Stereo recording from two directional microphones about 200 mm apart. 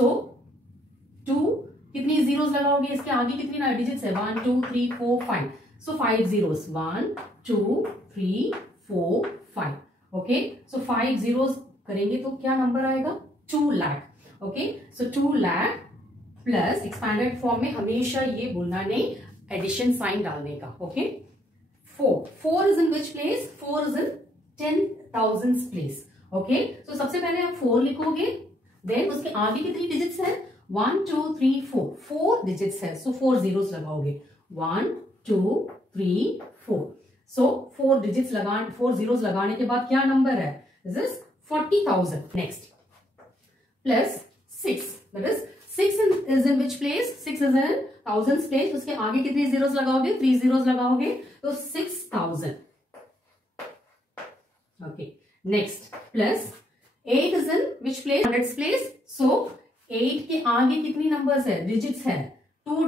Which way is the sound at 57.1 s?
Centre (ahead or behind).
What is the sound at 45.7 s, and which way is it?
A woman's voice, centre (ahead or behind).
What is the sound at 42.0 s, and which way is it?
A woman's voice, centre (ahead or behind).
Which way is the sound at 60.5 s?
Centre (ahead or behind).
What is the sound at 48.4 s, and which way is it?
A woman's voice, centre (ahead or behind).